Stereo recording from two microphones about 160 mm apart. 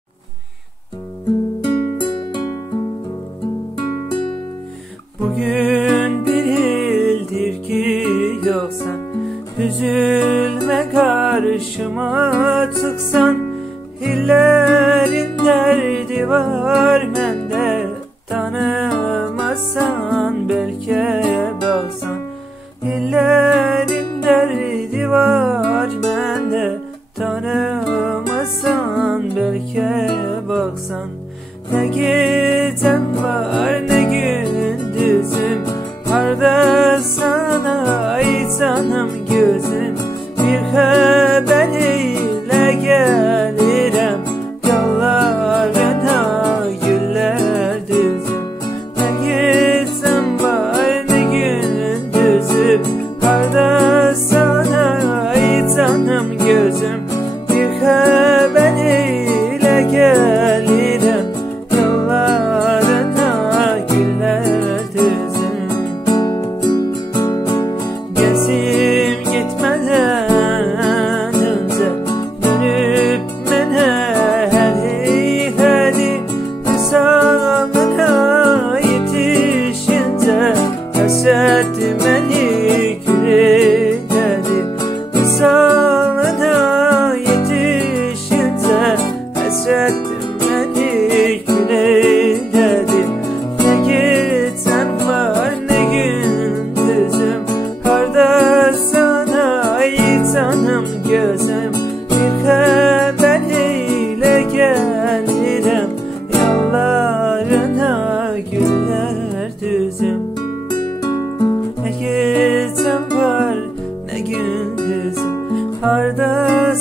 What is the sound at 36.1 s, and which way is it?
Music, 5° right (ahead or behind).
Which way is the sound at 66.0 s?
25° left (ahead or behind).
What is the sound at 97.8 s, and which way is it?
Music, centre (ahead or behind).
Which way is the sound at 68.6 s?
Centre (ahead or behind).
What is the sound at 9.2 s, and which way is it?
Music, centre (ahead or behind).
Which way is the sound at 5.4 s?
5° right (ahead or behind).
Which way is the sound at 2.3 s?
25° left (ahead or behind).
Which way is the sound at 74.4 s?
Centre (ahead or behind).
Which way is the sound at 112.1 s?
5° right (ahead or behind).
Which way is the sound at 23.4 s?
5° right (ahead or behind).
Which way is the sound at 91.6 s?
5° right (ahead or behind).